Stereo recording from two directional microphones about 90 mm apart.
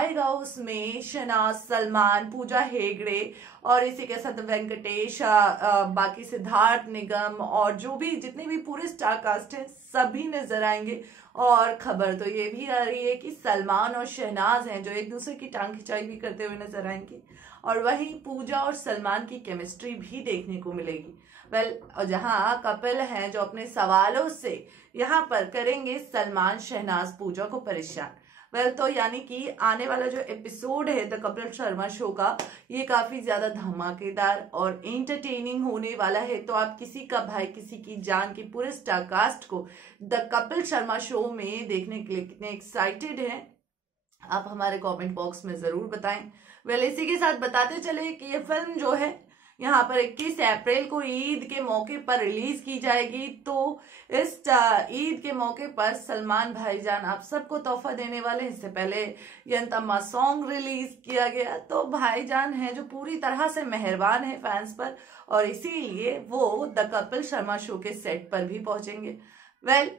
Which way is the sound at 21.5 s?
20° right (ahead or behind).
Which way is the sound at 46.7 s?
20° right (ahead or behind).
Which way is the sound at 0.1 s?
25° right (ahead or behind).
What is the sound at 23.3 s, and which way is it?
A woman's voice, 20° right (ahead or behind).